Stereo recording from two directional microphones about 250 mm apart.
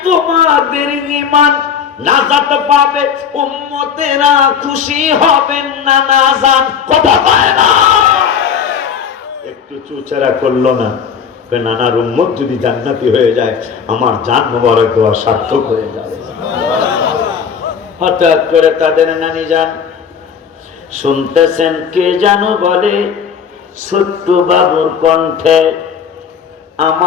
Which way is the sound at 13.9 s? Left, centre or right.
Right.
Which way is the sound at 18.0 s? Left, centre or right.
Right.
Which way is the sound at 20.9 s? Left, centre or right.
Right.